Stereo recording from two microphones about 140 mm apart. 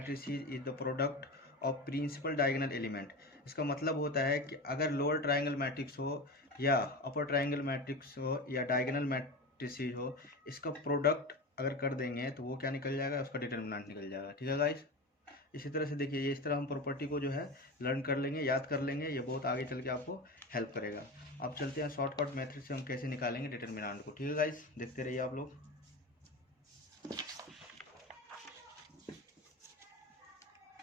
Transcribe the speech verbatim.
Matrices is the product of principal diagonal element. इसका मतलब होता है कि अगर लोअर ट्रायंगल मैट्रिक्स हो या अपर ट्रायंगल मैट्रिक्स हो या डायगोनल मैट्रिसेस हो, इसका प्रोडक्ट अगर कर देंगे तो वो क्या निकल जाएगा, उसका डिटर्मिनेंट निकल जाएगा। ठीक है गाइस, इसी तरह से देखिए ये इस तरह हम प्रॉपर्टी को जो है लर्न कर लेंगे, याद कर लेंगे, ये बहुत आगे चल के आपको हेल्प करेगा। अब चलते हैं शॉर्टकट मेथड से हम कैसे निकालेंगे डिटर्मिनेंट को। ठीक है गाइस, देखते रहिए आप लोग।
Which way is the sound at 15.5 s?
90° left.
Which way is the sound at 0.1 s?
90° left.